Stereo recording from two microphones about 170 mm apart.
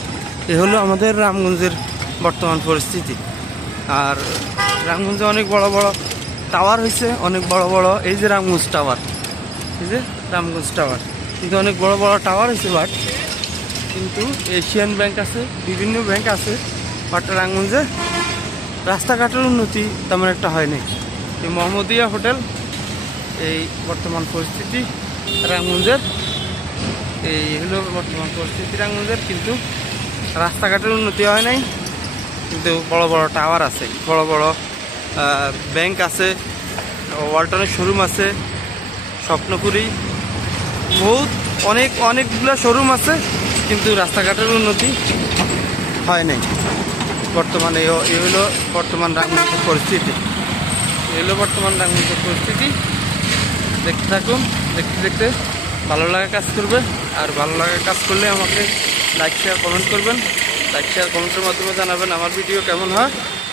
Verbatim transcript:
এ হলো আমাদের রামগঞ্জের বর্তমান পরিস্থিতি। আর রামগঞ্জে অনেক বড় বড় টাওয়ার হয়েছে, অনেক বড় বড়, এই যে রামগঞ্জ টাওয়ার, এই যে রামগঞ্জ টাওয়ার, কিন্তু অনেক বড় বড় টাওয়ার হয়েছে, বাট কিন্তু এশিয়ান ব্যাংক আছে, বিভিন্ন ব্যাংক আছে, বাট রামগঞ্জে রাস্তাঘাটের উন্নতি তেমন একটা হয়নি। এই মোহাম্মদিয়া হোটেল এই বর্তমান পরিস্থিতি রামগঞ্জের, এই হলো বর্তমান পরিস্থিতি রামগঞ্জের। কিন্তু রাস্তাঘাটের উন্নতি হয় নাই, কিন্তু বড় বড় টাওয়ার আছে, বড় বড় ব্যাংক আছে, ওয়ালটনের শোরুম আছে, স্বপ্নপুরী, বহুত অনেক অনেকগুলো শোরুম আছে, কিন্তু রাস্তাঘাটের উন্নতি হয় নাই বর্তমানে। এই হলো বর্তমান রামগঞ্জের পরিস্থিতি, এই হলো বর্তমান রামগঞ্জের পরিস্থিতি। দেখতে থাকুন, দেখতে দেখতে ভালো লাগা কাজ করবে। আর ভালো লাগা কাজ করলে আমাকে লাইক শেয়ার কমেন্ট করবেন। লাইক শেয়ার কমেন্টের মাধ্যমে জানাবেন আমার ভিডিও কেমন হয়।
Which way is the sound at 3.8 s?
5° left (ahead or behind).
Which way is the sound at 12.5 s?
20° right (ahead or behind).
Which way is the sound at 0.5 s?
5° right (ahead or behind).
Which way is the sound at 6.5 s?
15° left (ahead or behind).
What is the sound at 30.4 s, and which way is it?
Speech, 10° left (ahead or behind).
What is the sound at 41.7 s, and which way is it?
Speech, 10° left (ahead or behind).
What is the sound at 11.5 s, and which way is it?
Speech, 10° right (ahead or behind).